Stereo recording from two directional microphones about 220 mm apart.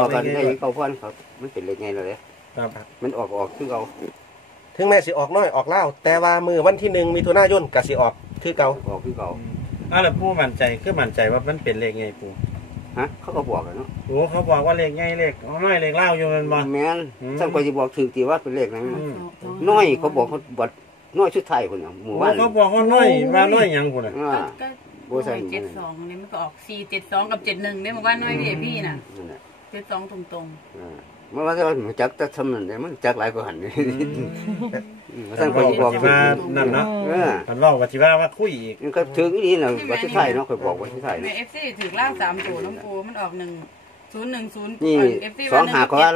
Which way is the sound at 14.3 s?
45° left (ahead or behind).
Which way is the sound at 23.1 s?
45° left (ahead or behind).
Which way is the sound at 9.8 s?
45° left (ahead or behind).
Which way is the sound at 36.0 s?
45° left (ahead or behind).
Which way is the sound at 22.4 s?
45° left (ahead or behind).